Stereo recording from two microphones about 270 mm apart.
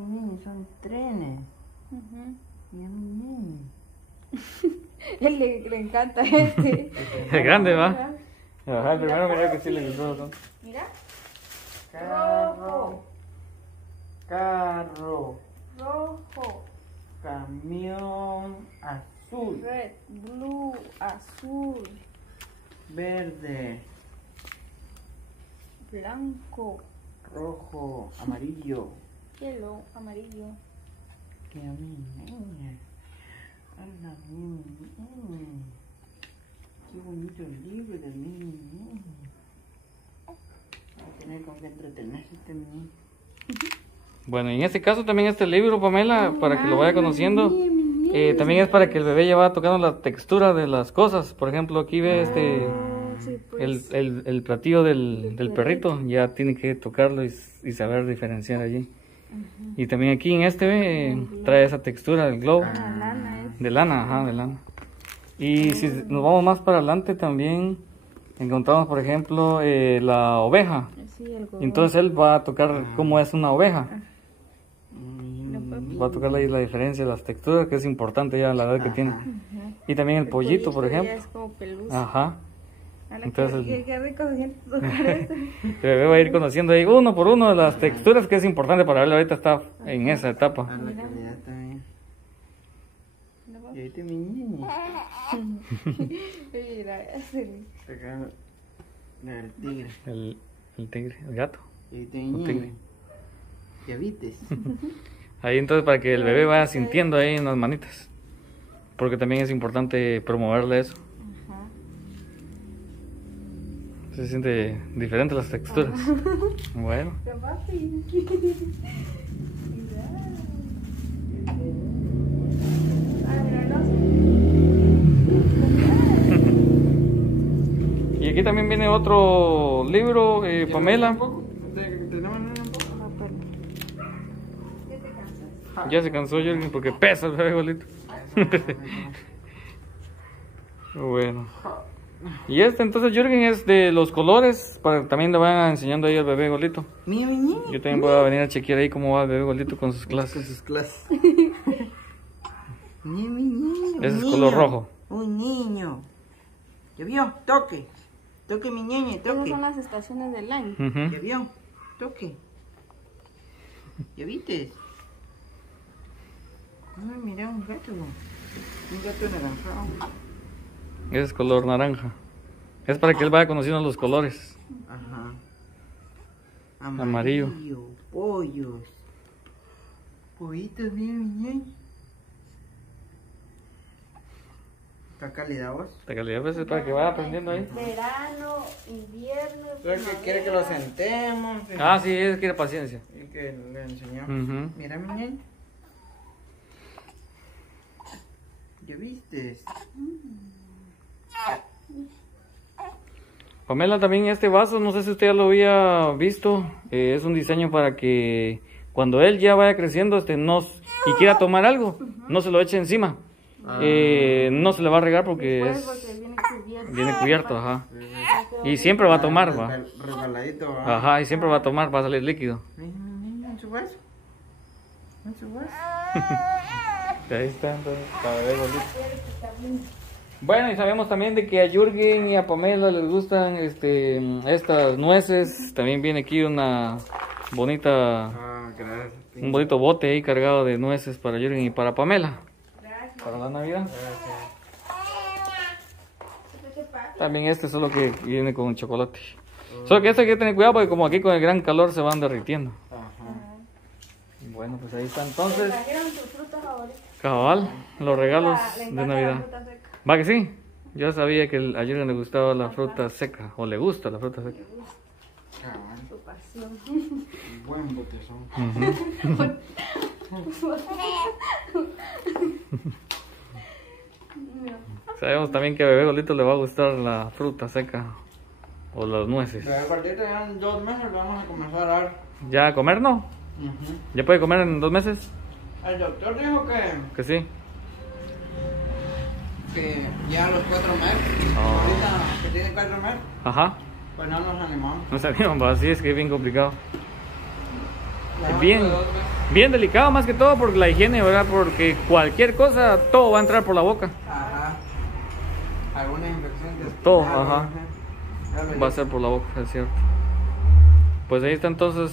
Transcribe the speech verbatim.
Niños, son trenes. Uh-huh. Y a mí. Él le, le encanta este. Es grande, ¿va? Le bajar primero, mira que sí le gustó todo. Mira. Carro. Carro. Rojo. Camión azul. Red, blue, azul. Verde. Blanco. Rojo, amarillo. Yellow, amarillo. Que a mi niña. A la niña. Qué bonito el libro de mi niña. Va a tener con que entretenerse este niño. Bueno, y en este caso también este libro, Pamela, para que lo vaya conociendo, eh, también es para que el bebé ya vaya tocando la textura de las cosas. Por ejemplo, aquí ve este, el, el, el platillo del, del perrito, ya tiene que tocarlo y, y saber diferenciar allí. Y también aquí en este ve, trae esa textura del globo, de lana, ajá, de lana. Y si nos vamos más para adelante también encontramos, por ejemplo, eh, la oveja. Entonces él va a tocar cómo es una oveja. Va a tocar la, la diferencia de las texturas, que es importante ya la edad que tiene. Y también el, el pollito, pollito, por ejemplo. Es como peludo. Ajá. Entonces, qué, qué rico se siente tocar esto. El bebé va a ir conociendo ahí uno por uno las texturas, que es importante para él. Ahorita está en esa etapa. A la calidad también. Y ahorita mi niña. Mira, ese. El tigre. El, el tigre, el gato. Y ahorita mi tigre. Ya vistes. Ahí entonces para que el bebé vaya sintiendo ahí en las manitas. Porque también es importante promoverle eso. Ajá. Se siente diferente las texturas. Ajá. Bueno. Qué fácil. Y aquí también viene otro libro, eh, Pamela. Ya se cansó Jürgen porque pesa el bebé bolito. Bueno. Y este entonces Jürgen es de los colores, para también le van enseñando ahí al bebé golito. Mío, mi niño. Yo también voy a venir a chequear ahí cómo va el bebé golito con sus clases. Con sus clases. Ese es color rojo. Un niño. ¿Ya vio? Toque. Toque, mi ñeñe, toque. Esas son las estaciones del año. Uh-huh. ¿Ya vio? Toque. ¿Ya viste? Ay, mira, un gato. Un gato naranjado. Ese es color naranja. Es para que él vaya conociendo los colores. Ajá. Amarillo. Amarillo. Pollos. Pollitos, bien, bien. ¿Está calidad vos? Está calidad, pues es para que vaya aprendiendo ahí. Verano, invierno. Creo que quiere que lo sentemos. Ah, sí, él quiere paciencia. Y que le enseñamos. Uh-huh. Mira, mi niña. ¿Ya viste? Pamela, también este vaso, no sé si usted ya lo había visto, eh, es un diseño para que cuando él ya vaya creciendo este, no, y quiera tomar algo, no se lo eche encima. Ah. Eh, no se le va a regar porque, es, porque viene cubierto, viene cubierto ajá. Y siempre va a tomar, va. Ajá, y siempre va a tomar, va a salir líquido. ¿En su vaso? ¿En su vaso? Ahí está, entonces, para beber bonito. Bueno, y sabemos también de que a Jürgen y a Pamela les gustan este, estas nueces. También viene aquí una bonita, ah, un bonito bote ahí cargado de nueces para Jürgen y para Pamela. Gracias. Para la Navidad. Gracias. También este solo que viene con chocolate. Oh. Solo que este hay que tener cuidado porque como aquí con el gran calor se van derritiendo. Ajá. Bueno, pues ahí está entonces. ¿Trajeron tus frutas favoritas? Cabal, los regalos de Navidad. ¿Va que sí? Yo sabía que a Jürgen le gustaba la fruta seca, o le gusta la fruta seca. Le gusta. Ah, su pasión. Un buen botezón. Uh-huh. Sabemos también que a Bebé Golito le va a gustar la fruta seca, o las nueces. A partir de dos meses le vamos a comenzar a dar. ¿Ya a comer no? Uh-huh. ¿Ya puede comer en dos meses? El doctor dijo que... Que sí. Que ya a los cuatro meses, oh. Ahorita que tiene cuatro meses, ajá. Pues no nos animamos. Nos animamos, así es que es bien complicado. Es bien, bien delicado más que todo por la higiene, ¿verdad? Porque cualquier cosa, todo va a entrar por la boca. Ajá. Alguna infección que todo, ajá. Va a ser por la boca, es cierto. Pues ahí está entonces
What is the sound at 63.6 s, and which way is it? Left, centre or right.
A man's voice, centre.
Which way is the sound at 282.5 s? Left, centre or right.
Centre.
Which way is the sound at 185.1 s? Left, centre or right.
Centre.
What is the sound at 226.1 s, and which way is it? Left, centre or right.
Speech, centre.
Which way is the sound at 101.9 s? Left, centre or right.
Centre.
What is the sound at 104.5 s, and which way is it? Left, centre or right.
Speech, centre.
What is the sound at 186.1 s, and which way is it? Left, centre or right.
Speech, centre.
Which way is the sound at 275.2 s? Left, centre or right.
Centre.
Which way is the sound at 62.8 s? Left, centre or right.
Centre.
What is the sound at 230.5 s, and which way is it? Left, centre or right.
A man's voice, centre.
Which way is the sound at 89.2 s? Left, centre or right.
Centre.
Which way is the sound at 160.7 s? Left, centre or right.
Centre.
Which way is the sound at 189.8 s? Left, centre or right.
Centre.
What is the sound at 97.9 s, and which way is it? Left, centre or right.
Speech, centre.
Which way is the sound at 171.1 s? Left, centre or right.
Centre.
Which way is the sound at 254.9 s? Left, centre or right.
Centre.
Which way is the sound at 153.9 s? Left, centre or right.
Centre.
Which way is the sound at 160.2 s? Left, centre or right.
Centre.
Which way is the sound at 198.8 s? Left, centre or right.
Centre.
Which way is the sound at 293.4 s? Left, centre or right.
Centre.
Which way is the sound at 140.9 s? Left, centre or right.
Centre.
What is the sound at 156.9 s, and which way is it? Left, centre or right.
Speech, centre.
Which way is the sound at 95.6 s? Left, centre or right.
Centre.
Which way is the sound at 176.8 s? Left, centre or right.
Centre.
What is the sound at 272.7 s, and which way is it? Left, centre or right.
Finger snapping, centre.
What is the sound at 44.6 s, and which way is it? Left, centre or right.
A man's voice, centre.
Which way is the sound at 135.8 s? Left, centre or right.
Centre.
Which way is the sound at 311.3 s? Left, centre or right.
Centre.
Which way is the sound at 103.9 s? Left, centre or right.
Centre.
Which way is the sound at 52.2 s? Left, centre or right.
Right.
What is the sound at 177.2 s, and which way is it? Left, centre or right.
A man's voice, centre.